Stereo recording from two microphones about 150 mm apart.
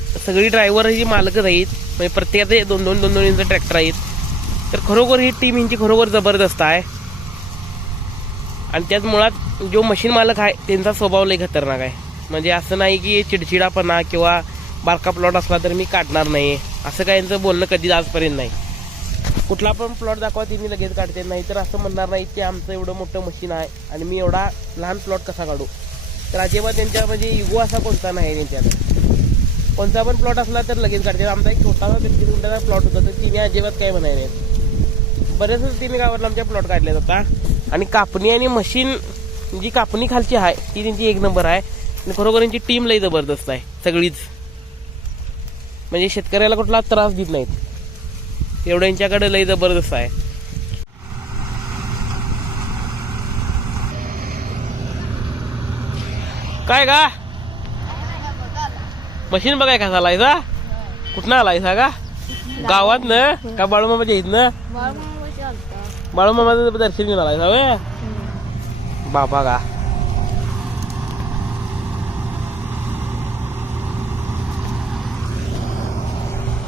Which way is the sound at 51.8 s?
20° right (ahead or behind).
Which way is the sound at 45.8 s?
15° right (ahead or behind).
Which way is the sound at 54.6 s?
50° right (ahead or behind).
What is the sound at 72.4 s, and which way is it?
Vehicle, 15° right (ahead or behind).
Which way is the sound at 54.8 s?
30° right (ahead or behind).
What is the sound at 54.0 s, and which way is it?
Vehicle, 70° right (ahead or behind).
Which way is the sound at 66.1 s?
25° left (ahead or behind).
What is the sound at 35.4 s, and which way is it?
Speech, 25° right (ahead or behind).